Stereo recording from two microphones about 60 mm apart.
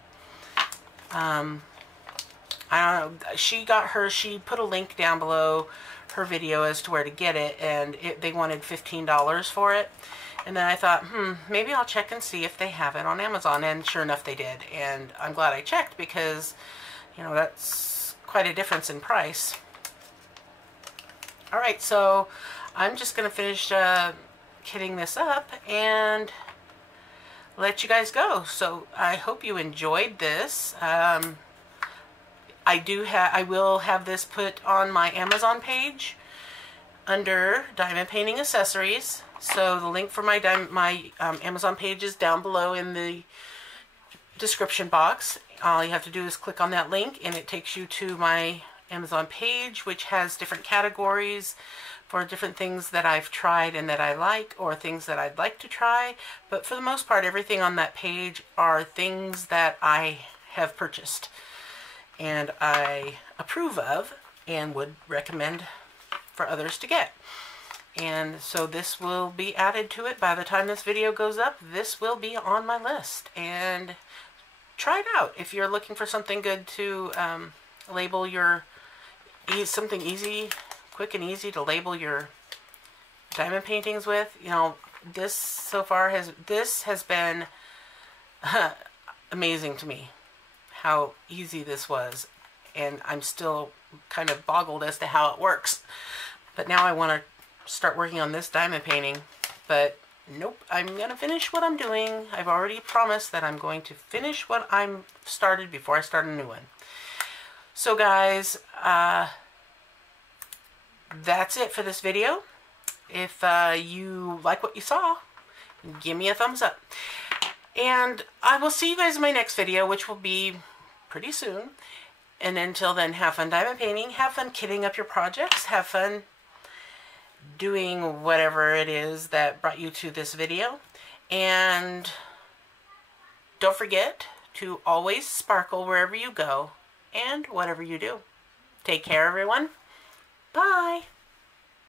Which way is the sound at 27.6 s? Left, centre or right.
Centre.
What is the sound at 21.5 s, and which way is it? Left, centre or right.
Speech, centre.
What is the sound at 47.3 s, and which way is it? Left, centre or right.
Speech, centre.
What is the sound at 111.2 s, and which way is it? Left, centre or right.
Speech, centre.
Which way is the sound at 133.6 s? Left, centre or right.
Centre.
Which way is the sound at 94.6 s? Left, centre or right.
Centre.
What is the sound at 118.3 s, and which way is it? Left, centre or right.
Speech, centre.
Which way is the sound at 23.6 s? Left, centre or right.
Centre.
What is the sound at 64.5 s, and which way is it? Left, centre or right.
Chopping, centre.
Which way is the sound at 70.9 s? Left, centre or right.
Centre.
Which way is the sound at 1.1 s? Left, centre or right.
Centre.